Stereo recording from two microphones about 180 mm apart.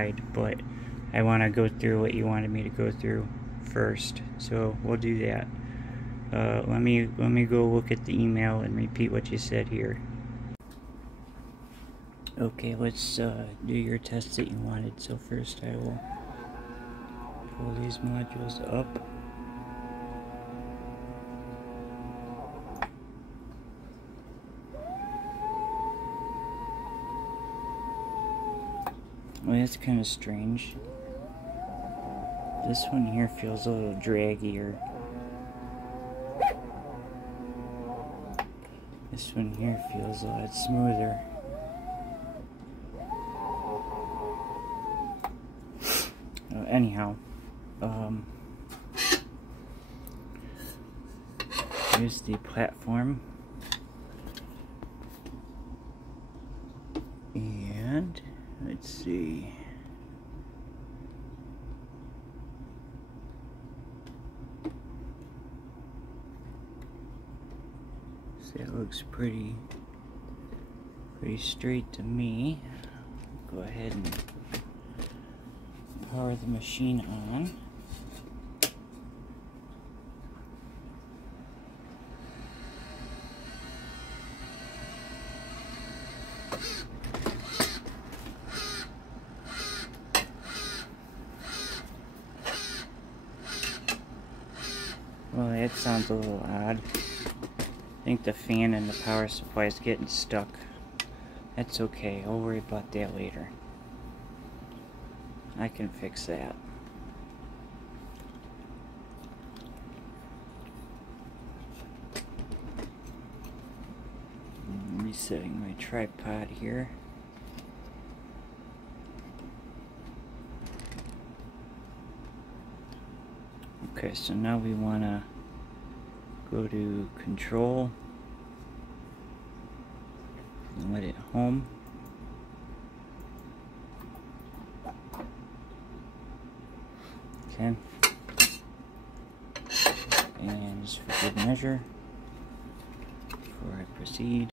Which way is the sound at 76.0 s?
25° left (ahead or behind).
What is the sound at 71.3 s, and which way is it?
Speech, 5° right (ahead or behind).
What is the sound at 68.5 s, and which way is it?
Speech, 5° right (ahead or behind).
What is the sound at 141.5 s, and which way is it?
Speech, 20° right (ahead or behind).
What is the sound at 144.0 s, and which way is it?
Speech, 5° right (ahead or behind).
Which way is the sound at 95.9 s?
20° right (ahead or behind).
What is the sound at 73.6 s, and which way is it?
Speech, centre (ahead or behind).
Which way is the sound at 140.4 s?
20° right (ahead or behind).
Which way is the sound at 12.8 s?
25° right (ahead or behind).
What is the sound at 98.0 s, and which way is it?
Speech, 5° right (ahead or behind).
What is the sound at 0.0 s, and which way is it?
Speech, 5° right (ahead or behind).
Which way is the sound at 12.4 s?
15° right (ahead or behind).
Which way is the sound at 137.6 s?
20° right (ahead or behind).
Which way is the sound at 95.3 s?
10° right (ahead or behind).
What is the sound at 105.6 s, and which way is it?
Speech, centre (ahead or behind).